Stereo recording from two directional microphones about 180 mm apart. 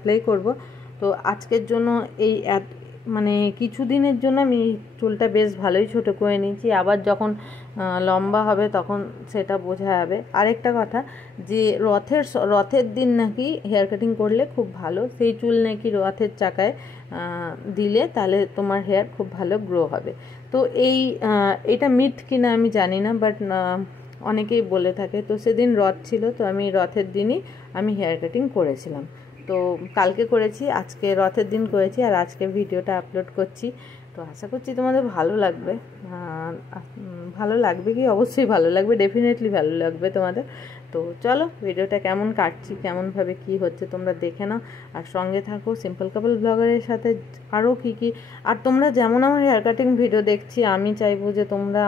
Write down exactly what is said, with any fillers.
Play করব। তো আজকের জন্য এই মানে কিছু দিনের জন্য আমি চুলটা বেশ ভালোই ছোটো করে নিয়েছি, আবার যখন লম্বা হবে তখন সেটা বোঝা যাবে। আরেকটা কথা যে রথের রথের দিন নাকি হেয়ার কাটিং করলে খুব ভালো, সেই চুল নাকি রথের চাকায় দিলে তাহলে তোমার হেয়ার খুব ভালো গ্রো হবে। তো এই এটা মিথ কিনা আমি জানি না, বাট অনেকেই বলে থাকে। তো সেদিন রথ ছিল, তো আমি রথের দিনই আমি হেয়ার কাটিং করেছিলাম। তো কালকে করেছি, আজকে রথের দিন করেছি, আর আজকে ভিডিওটা আপলোড করছি। তো আশা করছি তোমাদের ভালো লাগবে। ভালো লাগবে কি, অবশ্যই ভালো লাগবে, ডেফিনেটলি ভালো লাগবে তোমাদের। তো চলো ভিডিওটা কেমন কাটছি, কেমনভাবে কি হচ্ছে তোমরা দেখে নাও, আর সঙ্গে থাকো সিম্পল কাপল ব্লগারের সাথে। আরও কী কী, আর তোমরা যেমন আমার হেয়ার কাটিং ভিডিও দেখছি, আমি চাইবো যে তোমরা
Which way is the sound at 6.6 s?
Centre (ahead or behind).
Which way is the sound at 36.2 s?
10° left (ahead or behind).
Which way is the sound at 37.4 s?
20° left (ahead or behind).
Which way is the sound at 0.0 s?
20° left (ahead or behind).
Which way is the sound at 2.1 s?
20° left (ahead or behind).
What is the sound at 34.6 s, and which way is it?
A woman's voice, 10° left (ahead or behind).